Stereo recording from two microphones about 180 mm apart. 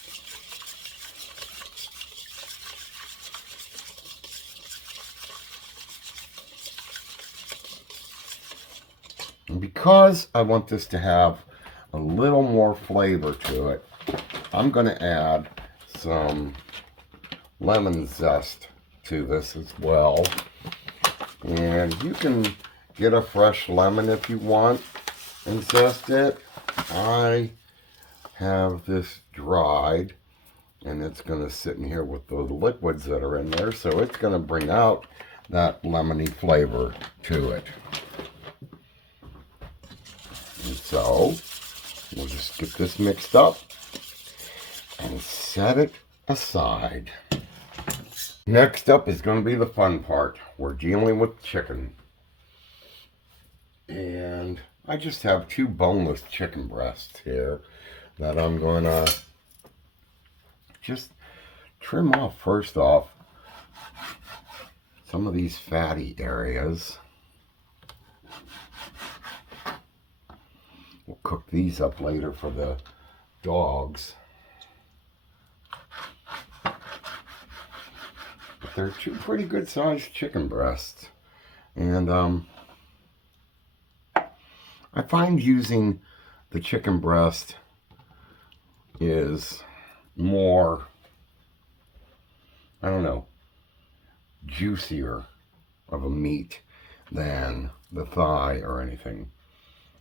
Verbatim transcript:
Because I want this to have a little more flavor to it, I'm going to add some lemon zest to this as well. And you can get a fresh lemon if you want and zest it. I have this dried, and it's going to sit in here with the liquids that are in there, so it's going to bring out that lemony flavor to it. And so we'll just get this mixed up and set it aside. Next up is going to be the fun part. We're dealing with chicken. And I just have two boneless chicken breasts here that I'm going to just trim off first off some of these fatty areas. We'll cook these up later for the dogs. But they're two pretty good sized chicken breasts. And um, I find using the chicken breast is more, I don't know, juicier of a meat than the thigh or anything.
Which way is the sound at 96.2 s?
50° left (ahead or behind).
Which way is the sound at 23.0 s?
60° left (ahead or behind).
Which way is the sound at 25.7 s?
30° left (ahead or behind).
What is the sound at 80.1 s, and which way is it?
Speech, 50° left (ahead or behind).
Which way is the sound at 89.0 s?
45° left (ahead or behind).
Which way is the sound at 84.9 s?
45° left (ahead or behind).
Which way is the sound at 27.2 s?
60° left (ahead or behind).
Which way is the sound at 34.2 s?
70° left (ahead or behind).